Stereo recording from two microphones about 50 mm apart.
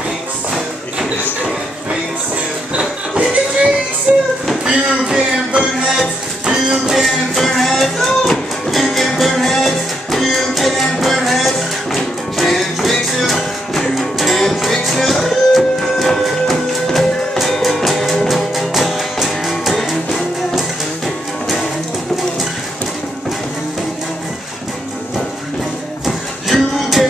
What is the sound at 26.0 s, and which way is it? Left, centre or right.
Music, centre.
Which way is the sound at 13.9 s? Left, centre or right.
Centre.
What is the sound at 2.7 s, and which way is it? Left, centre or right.
Music, right.